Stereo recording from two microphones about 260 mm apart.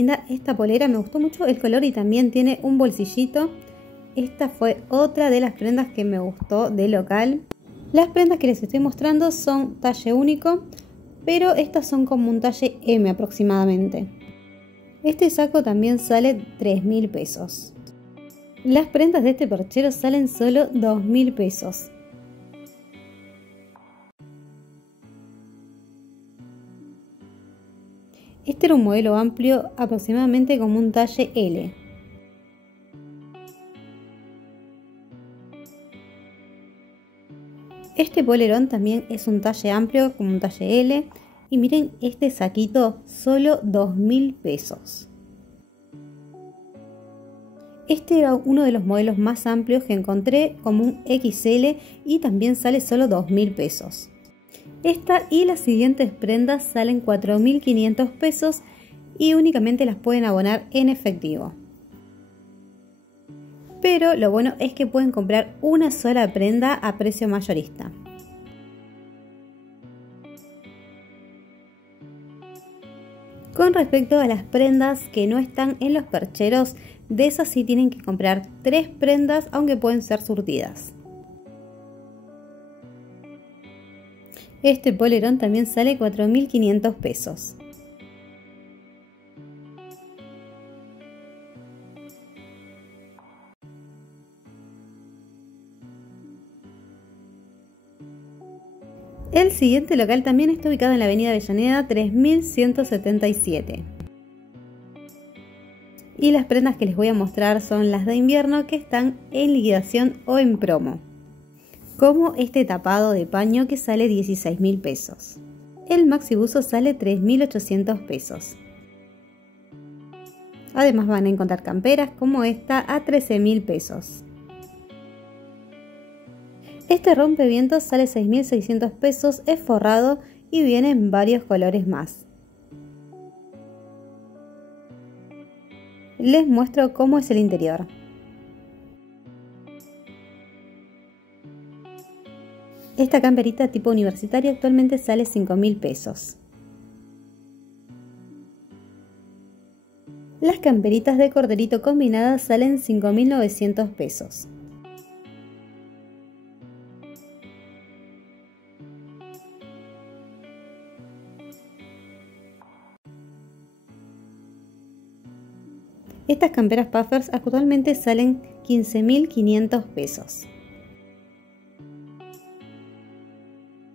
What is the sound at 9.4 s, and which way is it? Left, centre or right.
Speech, centre.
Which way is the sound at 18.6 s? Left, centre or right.
Centre.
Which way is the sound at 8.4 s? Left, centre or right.
Centre.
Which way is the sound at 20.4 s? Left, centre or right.
Centre.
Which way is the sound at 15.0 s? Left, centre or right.
Centre.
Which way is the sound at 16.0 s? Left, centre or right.
Centre.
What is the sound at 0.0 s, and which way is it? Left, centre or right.
A woman's voice, centre.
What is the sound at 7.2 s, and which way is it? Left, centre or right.
Music, centre.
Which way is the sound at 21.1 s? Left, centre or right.
Right.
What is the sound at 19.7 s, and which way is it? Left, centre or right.
A woman's voice, right.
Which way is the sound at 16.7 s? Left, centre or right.
Centre.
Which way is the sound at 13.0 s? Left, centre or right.
Centre.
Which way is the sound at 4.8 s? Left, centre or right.
Centre.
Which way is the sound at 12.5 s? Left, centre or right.
Right.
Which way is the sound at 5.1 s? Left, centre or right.
Centre.